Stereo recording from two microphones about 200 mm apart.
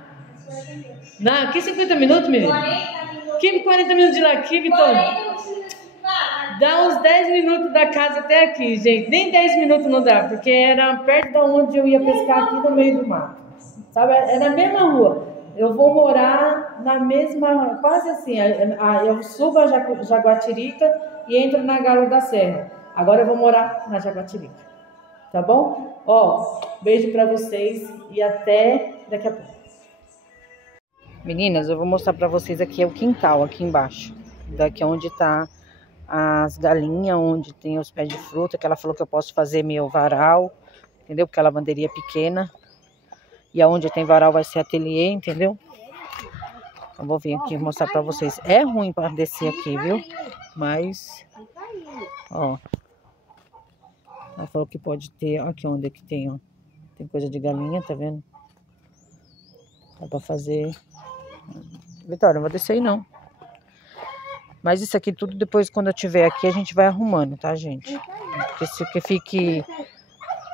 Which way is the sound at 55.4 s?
65° left (ahead or behind).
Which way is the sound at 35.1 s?
35° left (ahead or behind).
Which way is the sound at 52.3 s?
40° left (ahead or behind).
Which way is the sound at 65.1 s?
35° left (ahead or behind).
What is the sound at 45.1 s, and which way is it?
Speech, 25° left (ahead or behind).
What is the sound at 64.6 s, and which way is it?
Speech, 50° left (ahead or behind).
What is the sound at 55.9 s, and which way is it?
Speech, 40° left (ahead or behind).